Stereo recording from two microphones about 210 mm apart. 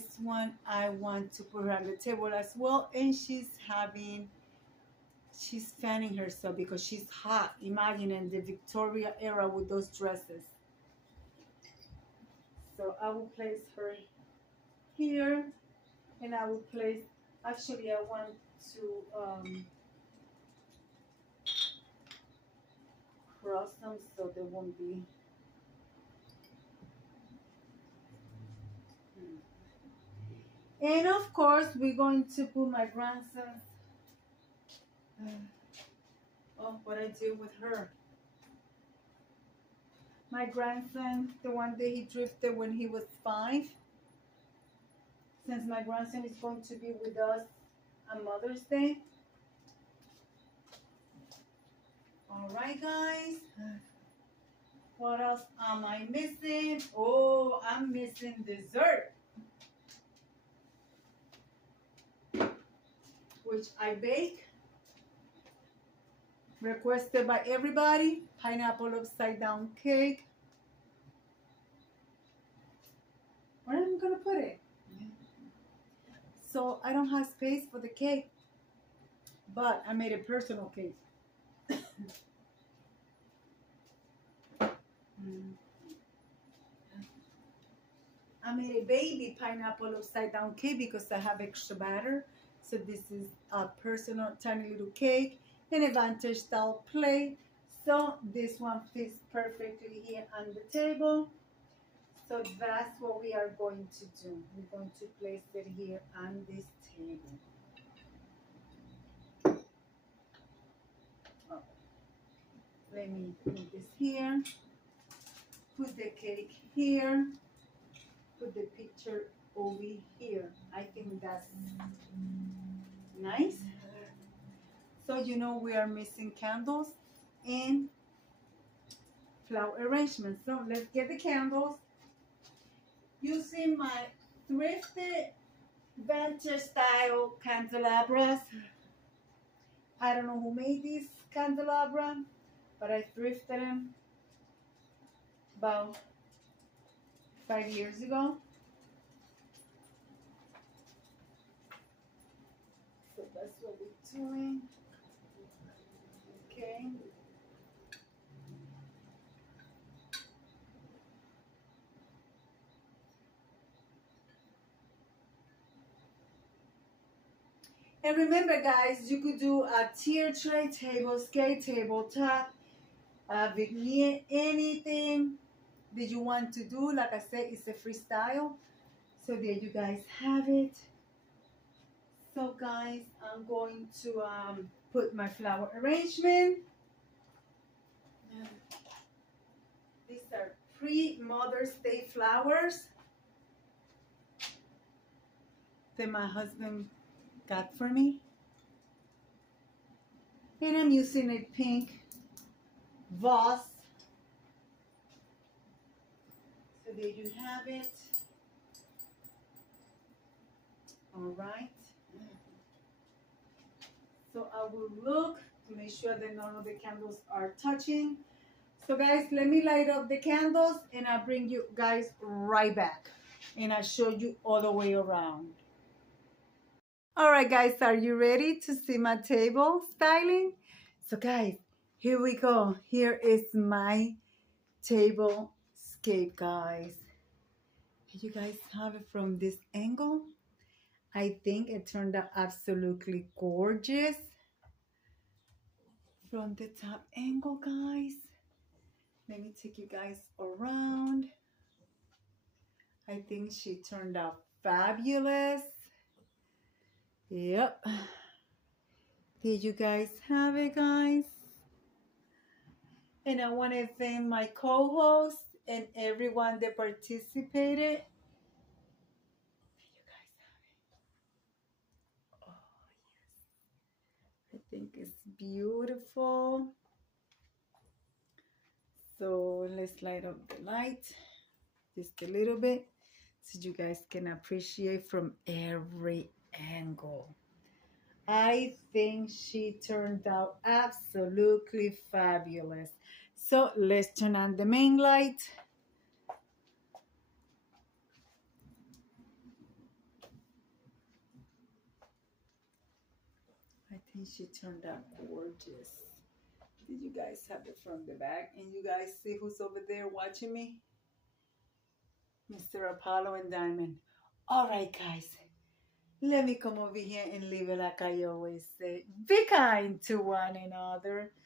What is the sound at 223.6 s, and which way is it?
Speech, 25° left (ahead or behind).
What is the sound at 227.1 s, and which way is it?
Speech, 5° right (ahead or behind).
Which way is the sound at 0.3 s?
30° right (ahead or behind).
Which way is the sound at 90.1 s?
45° right (ahead or behind).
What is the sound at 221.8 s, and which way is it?
Speech, 15° right (ahead or behind).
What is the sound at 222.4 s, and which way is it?
A woman's voice, 5° left (ahead or behind).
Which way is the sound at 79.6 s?
25° right (ahead or behind).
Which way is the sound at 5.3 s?
30° right (ahead or behind).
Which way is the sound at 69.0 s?
30° right (ahead or behind).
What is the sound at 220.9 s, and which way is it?
A woman's voice, 35° right (ahead or behind).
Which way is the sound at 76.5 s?
20° right (ahead or behind).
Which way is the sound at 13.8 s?
10° right (ahead or behind).